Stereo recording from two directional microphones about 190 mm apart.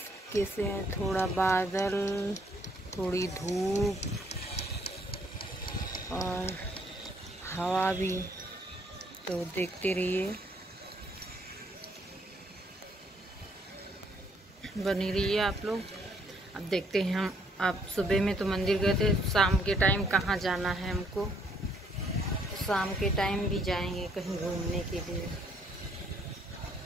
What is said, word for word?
कैसे है, थोड़ा बादल, थोड़ी धूप और हवा भी। तो देखते रहिए, बनी रहिए आप लोग। अब देखते हैं हम। अब सुबह में तो मंदिर गए थे, शाम के टाइम कहाँ जाना है हमको, शाम के टाइम भी जाएंगे कहीं घूमने के लिए।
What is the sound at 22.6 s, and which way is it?
Speech, 5° left (ahead or behind).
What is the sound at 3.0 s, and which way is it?
Speech, 15° left (ahead or behind).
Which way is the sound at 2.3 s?
40° left (ahead or behind).